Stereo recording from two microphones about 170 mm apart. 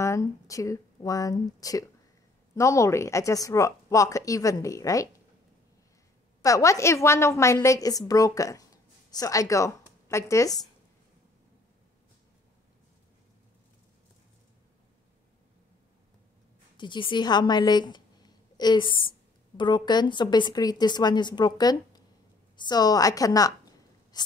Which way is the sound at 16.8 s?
30° left (ahead or behind).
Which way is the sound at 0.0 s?
20° left (ahead or behind).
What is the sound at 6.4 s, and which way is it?
A woman's voice, 20° left (ahead or behind).